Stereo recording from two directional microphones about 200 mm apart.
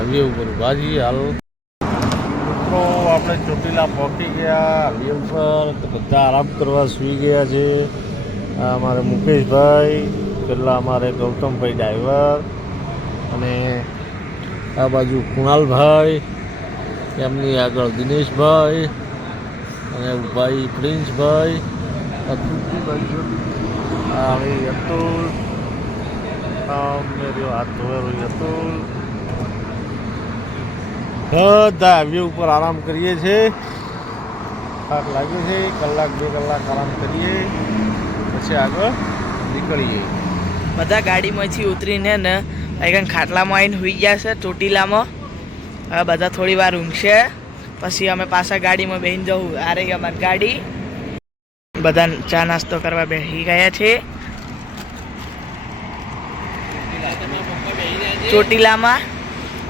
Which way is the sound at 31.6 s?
Centre (ahead or behind).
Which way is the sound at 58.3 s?
Centre (ahead or behind).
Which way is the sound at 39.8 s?
15° left (ahead or behind).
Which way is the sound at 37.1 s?
15° left (ahead or behind).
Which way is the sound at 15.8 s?
Centre (ahead or behind).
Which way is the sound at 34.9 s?
10° left (ahead or behind).